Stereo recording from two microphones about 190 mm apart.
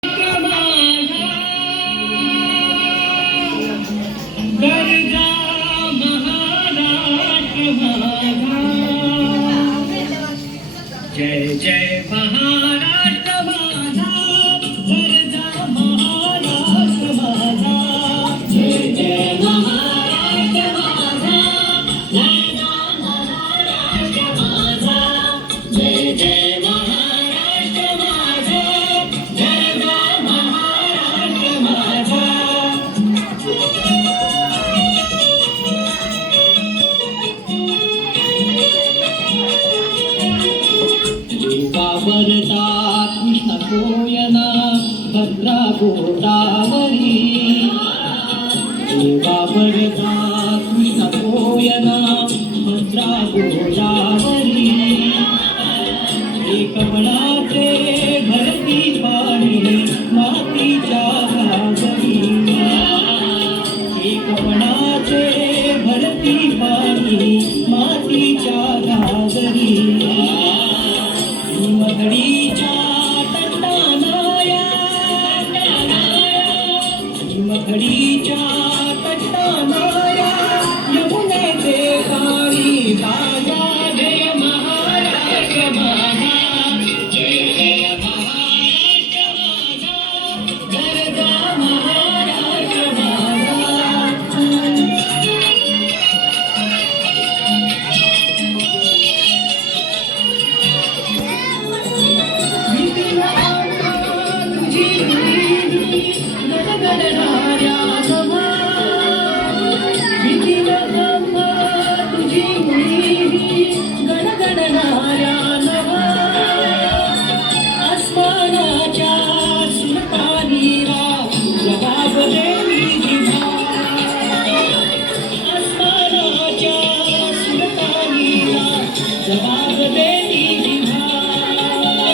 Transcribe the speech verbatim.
जय जय महाराष्ट्र माझा, गरजा महाराष्ट्र माझा, जय जय महाराष्ट्र माझा, गरजा महाराष्ट्र माझा, जय जय महाराष्ट्र माझा, गरजा महाराष्ट्र माझा. वरदा कृष्ण कोयना भद्रा गोदावरी, देवा वरदा कृष्ण कोयना भद्रा गोदावरी, कमळाचे भरती पाणी मातीच्या घागरी, कमळाचे भरती पाणी मातीच्या घागरी, मखडीच्या तट्टानाया, मखडीच्या तट्टानाया, यमुनेचे पाणी राजा. जय महाराष्ट्र माझा, जय जय महाराष्ट्र माझा, गरजा महाराष्ट्र माझा. गडगडणाऱ्या सभा, भीतीला थांबा तुझी मुली, गडगडणाऱ्या नभा, आसमानाच्या सुलतानीला जबाब देवी जिभा, आसमानाच्या सुलतानीला जबाब देवी जिभा.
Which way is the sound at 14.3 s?
55° left (ahead or behind).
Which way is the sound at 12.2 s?
55° left (ahead or behind).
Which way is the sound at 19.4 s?
60° left (ahead or behind).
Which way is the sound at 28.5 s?
60° left (ahead or behind).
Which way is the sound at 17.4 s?
55° left (ahead or behind).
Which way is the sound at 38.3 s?
60° left (ahead or behind).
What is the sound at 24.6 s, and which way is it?
Music, 55° left (ahead or behind).